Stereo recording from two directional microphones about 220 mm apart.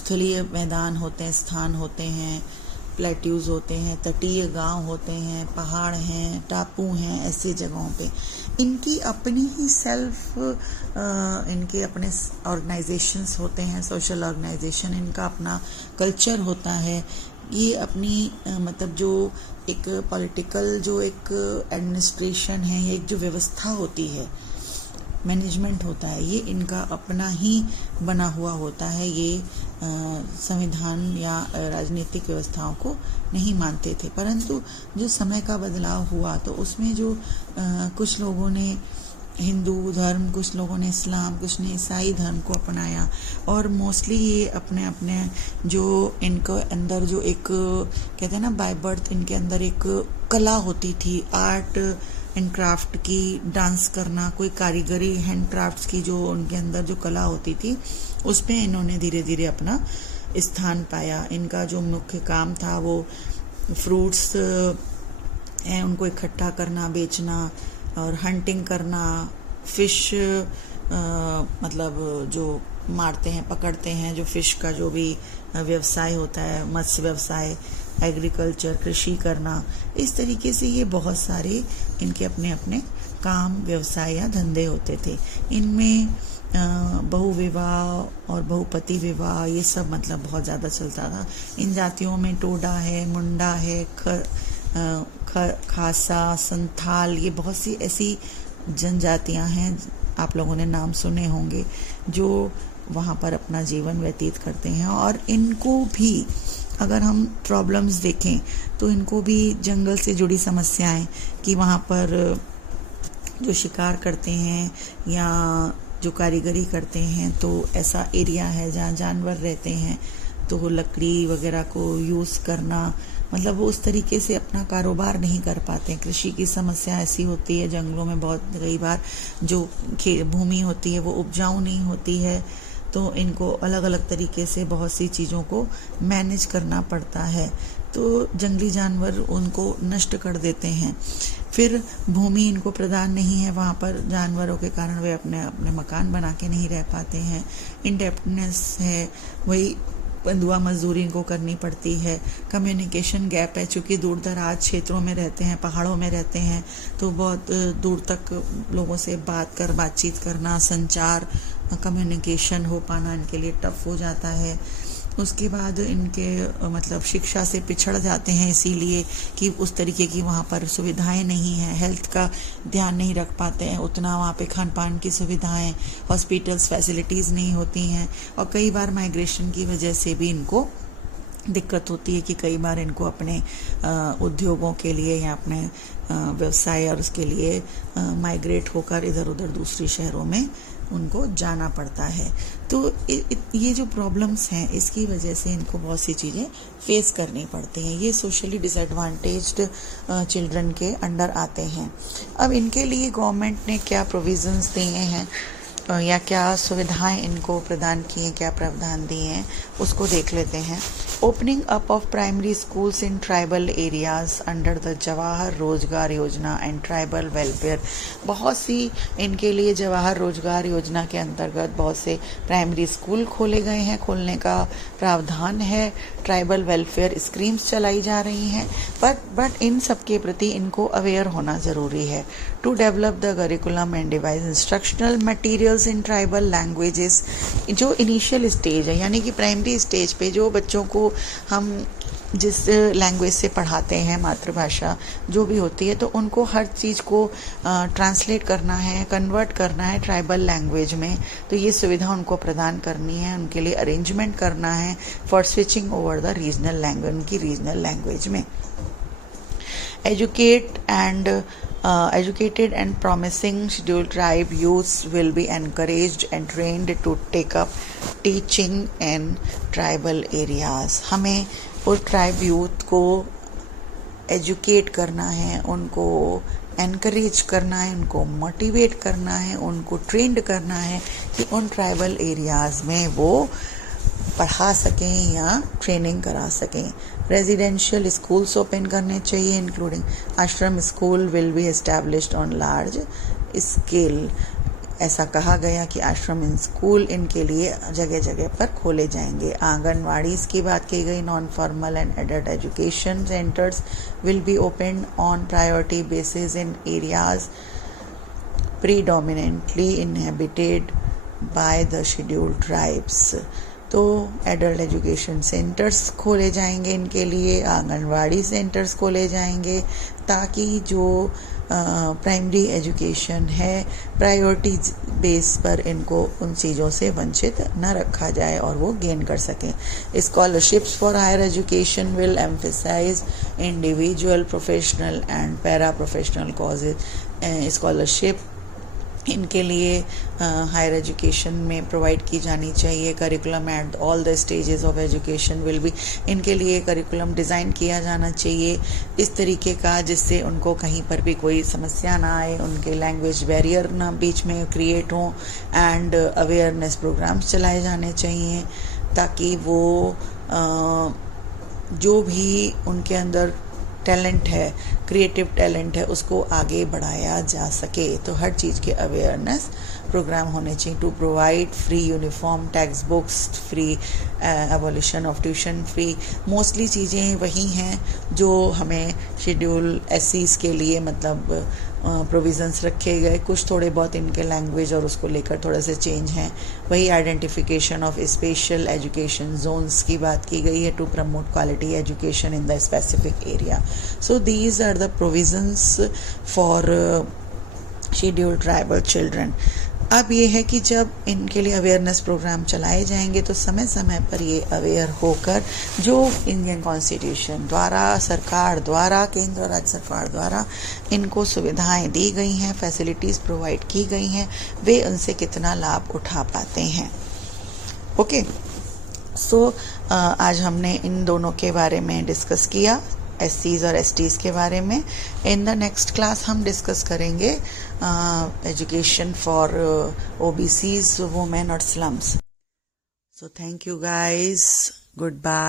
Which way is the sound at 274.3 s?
15° right (ahead or behind).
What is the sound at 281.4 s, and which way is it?
Speech, 25° left (ahead or behind).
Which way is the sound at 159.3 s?
45° right (ahead or behind).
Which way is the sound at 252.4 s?
5° right (ahead or behind).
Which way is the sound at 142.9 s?
45° right (ahead or behind).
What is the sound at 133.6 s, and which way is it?
Speech, 45° right (ahead or behind).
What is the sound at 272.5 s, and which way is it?
Speech, 15° right (ahead or behind).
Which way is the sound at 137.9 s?
45° right (ahead or behind).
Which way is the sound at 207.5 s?
15° right (ahead or behind).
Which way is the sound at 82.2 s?
45° right (ahead or behind).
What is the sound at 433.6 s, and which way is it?
Speech, 5° right (ahead or behind).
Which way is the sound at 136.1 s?
45° right (ahead or behind).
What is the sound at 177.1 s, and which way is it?
Speech, 45° right (ahead or behind).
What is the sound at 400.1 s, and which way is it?
A woman's voice, 30° right (ahead or behind).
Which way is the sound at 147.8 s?
45° right (ahead or behind).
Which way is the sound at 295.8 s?
30° right (ahead or behind).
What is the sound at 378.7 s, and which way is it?
Speech, 45° right (ahead or behind).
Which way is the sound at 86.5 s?
45° right (ahead or behind).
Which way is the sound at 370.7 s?
30° right (ahead or behind).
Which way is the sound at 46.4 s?
25° right (ahead or behind).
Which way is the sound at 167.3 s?
45° right (ahead or behind).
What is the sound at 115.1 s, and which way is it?
Speech, 45° right (ahead or behind).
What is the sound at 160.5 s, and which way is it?
Speech, 45° right (ahead or behind).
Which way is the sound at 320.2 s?
45° right (ahead or behind).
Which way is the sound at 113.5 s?
45° right (ahead or behind).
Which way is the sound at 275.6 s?
30° right (ahead or behind).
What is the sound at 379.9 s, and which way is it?
Speech, 25° right (ahead or behind).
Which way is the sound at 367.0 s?
25° right (ahead or behind).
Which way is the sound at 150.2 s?
45° right (ahead or behind).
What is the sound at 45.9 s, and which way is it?
Speech, 40° right (ahead or behind).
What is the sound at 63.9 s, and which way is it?
Speech, 40° right (ahead or behind).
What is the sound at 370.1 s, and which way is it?
Speech, 40° right (ahead or behind).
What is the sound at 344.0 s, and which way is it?
Speech, 30° right (ahead or behind).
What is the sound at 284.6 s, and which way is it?
Speech, 25° right (ahead or behind).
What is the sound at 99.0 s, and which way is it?
Speech, 40° right (ahead or behind).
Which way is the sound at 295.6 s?
50° right (ahead or behind).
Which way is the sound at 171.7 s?
45° right (ahead or behind).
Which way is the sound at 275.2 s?
15° right (ahead or behind).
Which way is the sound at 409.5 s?
40° right (ahead or behind).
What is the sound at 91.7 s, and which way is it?
Speech, 45° right (ahead or behind).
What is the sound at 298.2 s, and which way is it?
A woman's voice, 30° right (ahead or behind).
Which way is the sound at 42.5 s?
45° right (ahead or behind).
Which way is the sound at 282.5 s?
5° left (ahead or behind).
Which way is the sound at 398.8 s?
50° right (ahead or behind).